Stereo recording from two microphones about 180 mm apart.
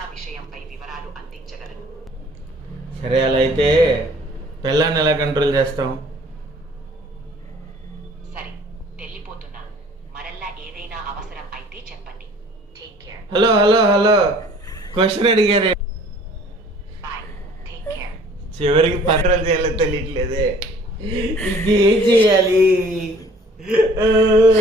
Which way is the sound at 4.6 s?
20° right (ahead or behind).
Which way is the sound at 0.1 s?
Centre (ahead or behind).